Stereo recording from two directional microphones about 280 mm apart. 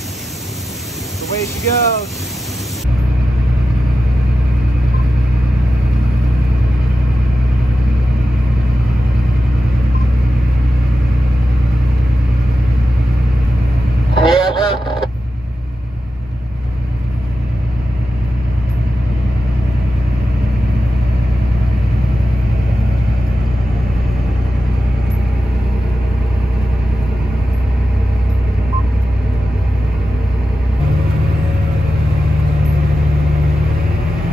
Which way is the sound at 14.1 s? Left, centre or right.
Centre.